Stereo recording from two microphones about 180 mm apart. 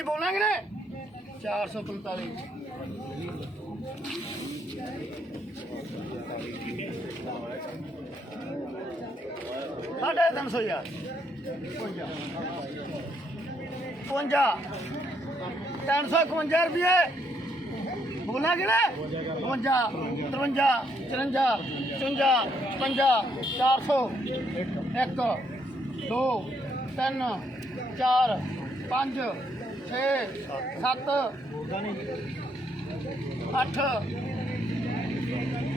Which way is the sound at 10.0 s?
15° left (ahead or behind).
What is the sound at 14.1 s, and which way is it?
A man's voice, 10° left (ahead or behind).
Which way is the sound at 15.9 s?
10° left (ahead or behind).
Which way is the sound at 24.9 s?
5° left (ahead or behind).